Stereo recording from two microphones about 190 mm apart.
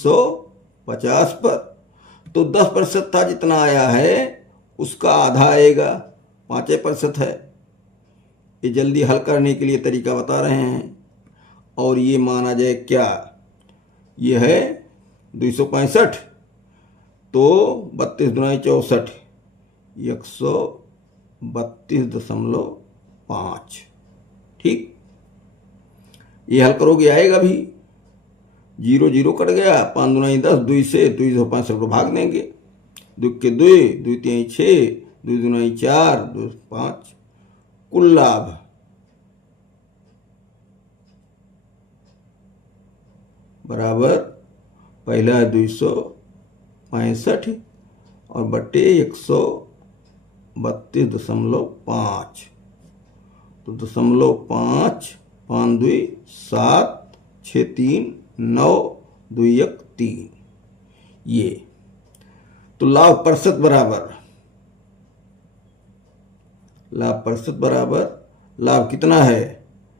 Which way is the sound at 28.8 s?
40° left (ahead or behind).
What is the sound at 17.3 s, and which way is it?
A man's voice, 40° left (ahead or behind).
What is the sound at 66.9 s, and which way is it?
Speech, 40° left (ahead or behind).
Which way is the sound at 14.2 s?
40° left (ahead or behind).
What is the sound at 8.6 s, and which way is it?
A man's voice, 40° left (ahead or behind).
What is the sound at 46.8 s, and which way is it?
Speech, 40° left (ahead or behind).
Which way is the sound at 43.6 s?
40° left (ahead or behind).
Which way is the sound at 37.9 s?
40° left (ahead or behind).